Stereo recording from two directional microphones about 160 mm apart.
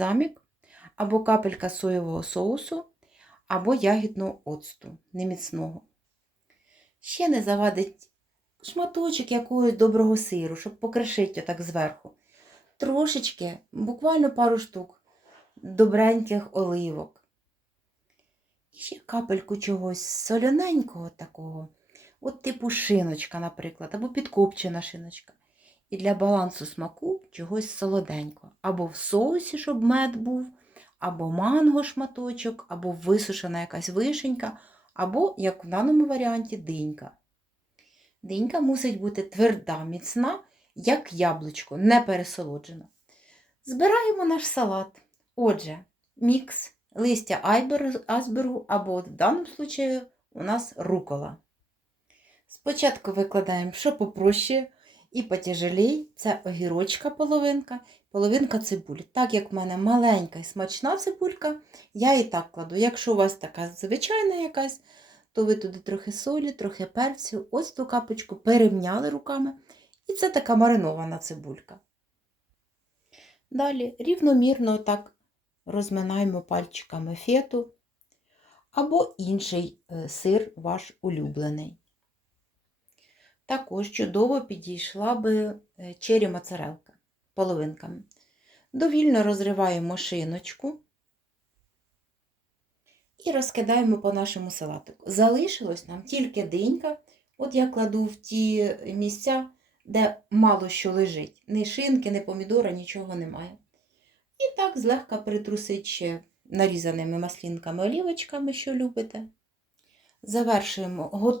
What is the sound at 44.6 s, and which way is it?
Speech, 5° left (ahead or behind).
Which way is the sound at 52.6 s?
15° right (ahead or behind).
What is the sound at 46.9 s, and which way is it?
Speech, centre (ahead or behind).